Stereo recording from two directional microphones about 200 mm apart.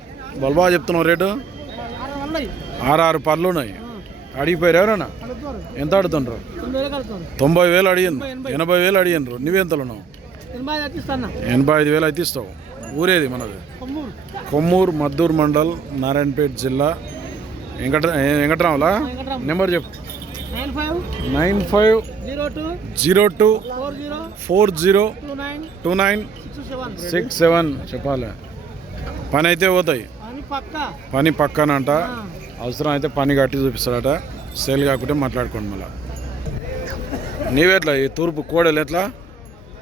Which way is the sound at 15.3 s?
15° right (ahead or behind).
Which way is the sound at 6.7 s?
15° right (ahead or behind).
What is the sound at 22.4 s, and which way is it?
Speech, 15° right (ahead or behind).